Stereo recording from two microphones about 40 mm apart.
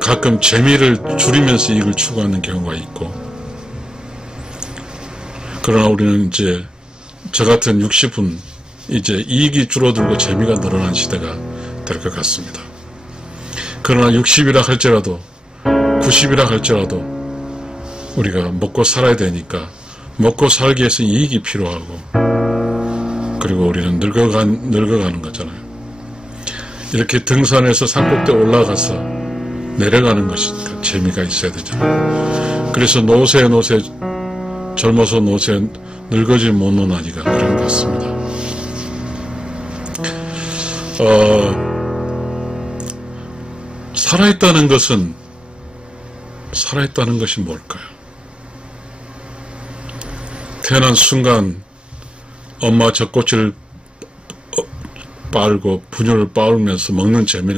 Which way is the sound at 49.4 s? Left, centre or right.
Right.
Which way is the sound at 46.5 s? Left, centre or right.
Right.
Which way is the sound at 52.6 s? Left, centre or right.
Right.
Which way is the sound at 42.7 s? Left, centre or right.
Right.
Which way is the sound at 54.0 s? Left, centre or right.
Right.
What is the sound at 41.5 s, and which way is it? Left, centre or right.
Music, centre.